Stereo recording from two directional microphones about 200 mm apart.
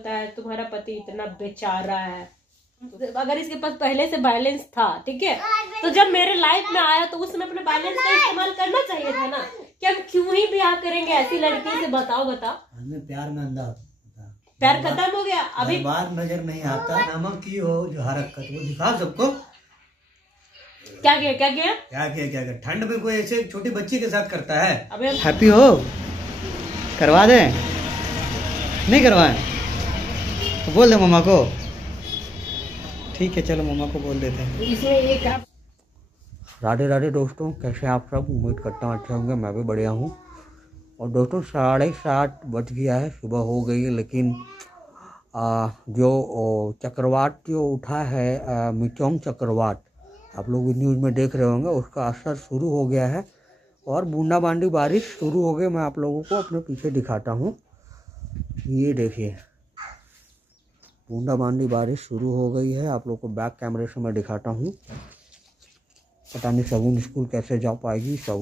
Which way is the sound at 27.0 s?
5° right (ahead or behind).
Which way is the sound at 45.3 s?
Centre (ahead or behind).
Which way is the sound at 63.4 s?
10° right (ahead or behind).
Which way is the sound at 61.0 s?
15° right (ahead or behind).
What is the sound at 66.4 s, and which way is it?
Speech, 5° right (ahead or behind).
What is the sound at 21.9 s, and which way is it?
Speech, 15° right (ahead or behind).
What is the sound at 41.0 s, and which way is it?
Speech, 5° right (ahead or behind).